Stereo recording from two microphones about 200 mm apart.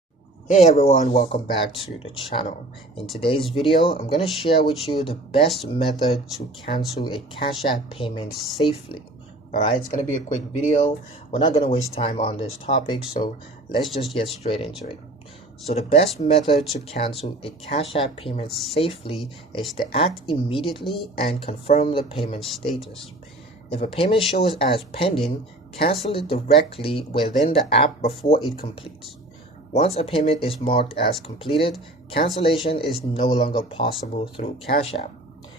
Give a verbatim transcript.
Hey everyone, welcome back to the channel. In today's video, I'm going to share with you the best method to cancel a Cash App payment safely. Alright, it's going to be a quick video. We're not going to waste time on this topic, so let's just get straight into it. So the best method to cancel a Cash App payment safely is to act immediately and confirm the payment status. If a payment shows as pending, cancel it directly within the app before it completes. Once a payment is marked as completed, cancellation is no longer possible through Cash App.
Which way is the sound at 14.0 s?
40° left (ahead or behind).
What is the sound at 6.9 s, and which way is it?
Speech, 25° left (ahead or behind).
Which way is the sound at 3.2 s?
25° left (ahead or behind).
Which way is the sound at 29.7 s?
30° left (ahead or behind).